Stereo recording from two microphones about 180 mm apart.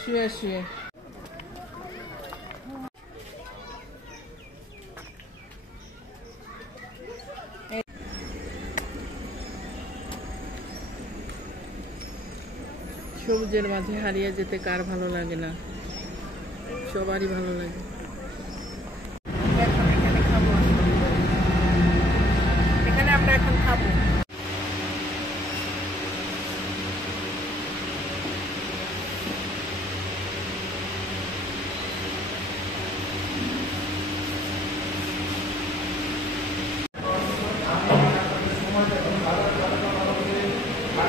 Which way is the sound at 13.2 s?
55° right (ahead or behind).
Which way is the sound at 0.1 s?
60° left (ahead or behind).